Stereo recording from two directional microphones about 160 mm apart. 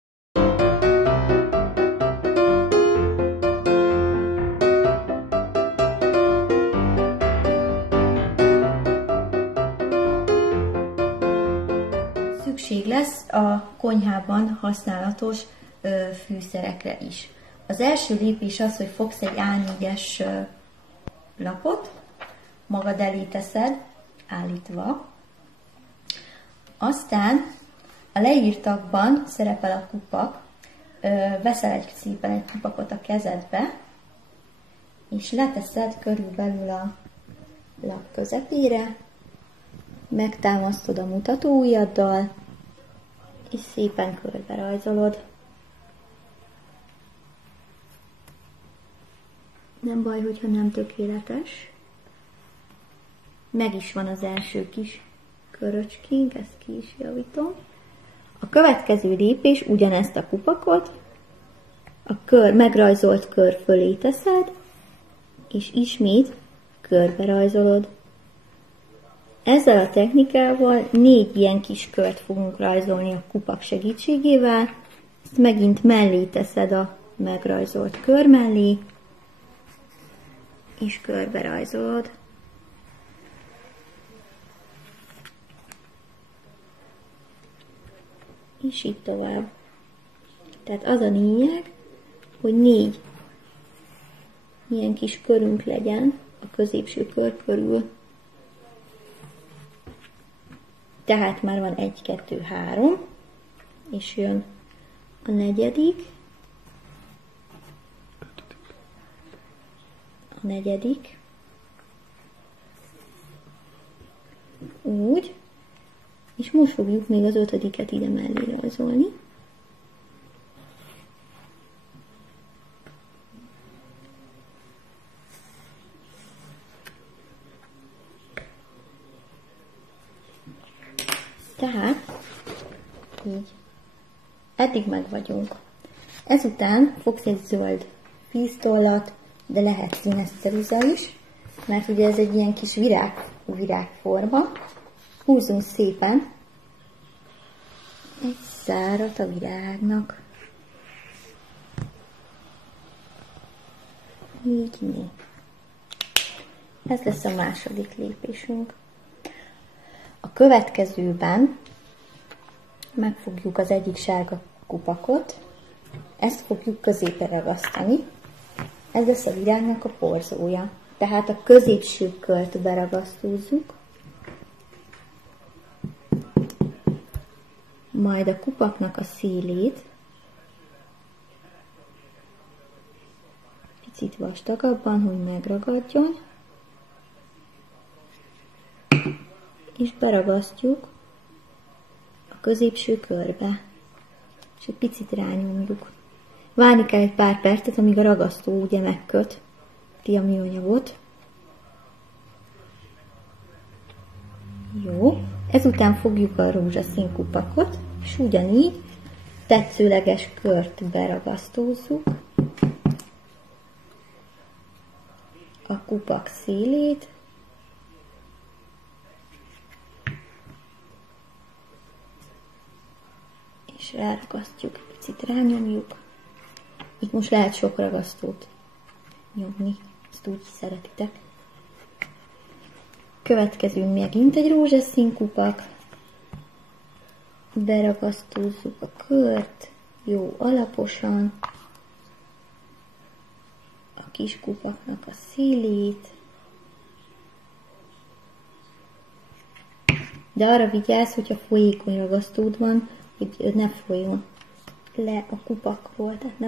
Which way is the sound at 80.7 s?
50° left (ahead or behind).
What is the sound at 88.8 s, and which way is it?
Speech, 35° left (ahead or behind).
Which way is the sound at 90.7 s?
30° left (ahead or behind).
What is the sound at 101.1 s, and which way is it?
Speech, 35° left (ahead or behind).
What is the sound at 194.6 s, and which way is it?
Speech, 45° left (ahead or behind).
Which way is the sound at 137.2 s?
35° left (ahead or behind).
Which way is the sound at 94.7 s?
30° left (ahead or behind).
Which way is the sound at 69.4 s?
40° left (ahead or behind).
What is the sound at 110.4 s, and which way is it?
Speech, 30° left (ahead or behind).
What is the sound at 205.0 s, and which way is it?
A woman's voice, 45° left (ahead or behind).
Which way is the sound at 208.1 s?
30° left (ahead or behind).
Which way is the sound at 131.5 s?
40° left (ahead or behind).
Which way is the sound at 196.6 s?
50° left (ahead or behind).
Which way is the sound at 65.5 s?
45° left (ahead or behind).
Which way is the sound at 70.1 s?
40° left (ahead or behind).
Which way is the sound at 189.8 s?
40° left (ahead or behind).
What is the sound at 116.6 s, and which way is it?
Speech, 30° left (ahead or behind).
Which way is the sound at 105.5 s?
30° left (ahead or behind).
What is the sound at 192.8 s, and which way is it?
Speech, 40° left (ahead or behind).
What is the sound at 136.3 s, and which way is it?
Speech, 25° left (ahead or behind).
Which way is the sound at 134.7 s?
10° left (ahead or behind).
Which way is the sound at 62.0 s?
45° left (ahead or behind).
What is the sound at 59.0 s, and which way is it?
Speech, 45° left (ahead or behind).